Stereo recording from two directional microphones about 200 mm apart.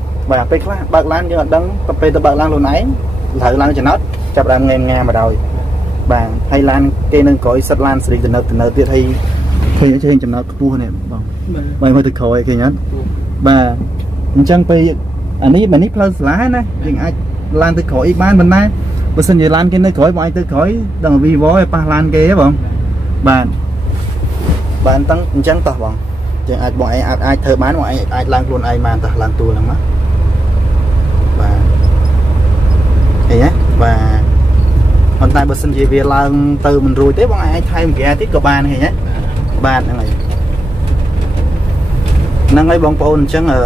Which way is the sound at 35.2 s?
Centre (ahead or behind).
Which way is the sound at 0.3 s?
15° right (ahead or behind).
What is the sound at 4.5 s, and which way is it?
Speech, 15° right (ahead or behind).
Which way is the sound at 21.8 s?
10° right (ahead or behind).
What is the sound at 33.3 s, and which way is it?
Speech, centre (ahead or behind).